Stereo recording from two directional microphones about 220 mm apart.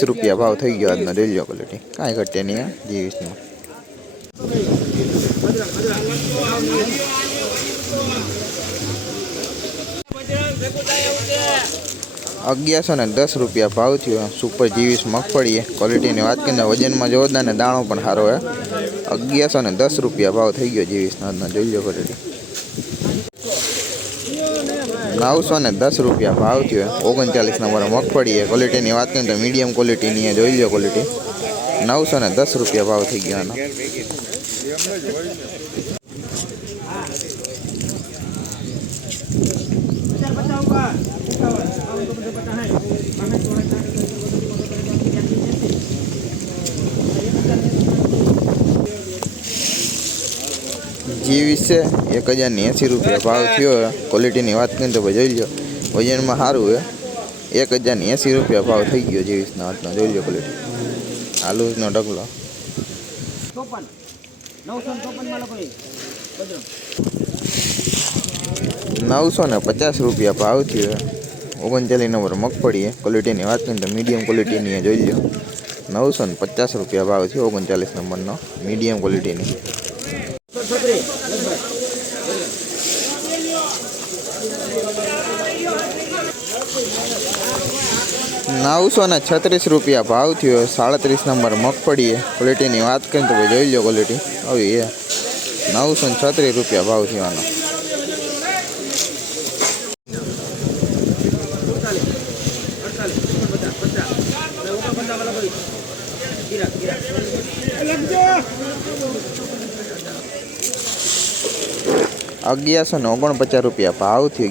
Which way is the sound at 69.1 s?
5° left (ahead or behind).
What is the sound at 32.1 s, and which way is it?
Speech, 5° left (ahead or behind).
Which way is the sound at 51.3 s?
5° left (ahead or behind).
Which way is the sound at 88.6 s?
Centre (ahead or behind).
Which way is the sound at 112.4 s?
5° left (ahead or behind).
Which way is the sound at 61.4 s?
5° left (ahead or behind).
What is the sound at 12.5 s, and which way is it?
Speech, 5° right (ahead or behind).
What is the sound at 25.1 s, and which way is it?
Speech, 5° right (ahead or behind).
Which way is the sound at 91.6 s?
5° left (ahead or behind).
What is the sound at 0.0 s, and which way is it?
Speech, centre (ahead or behind).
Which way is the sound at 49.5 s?
40° left (ahead or behind).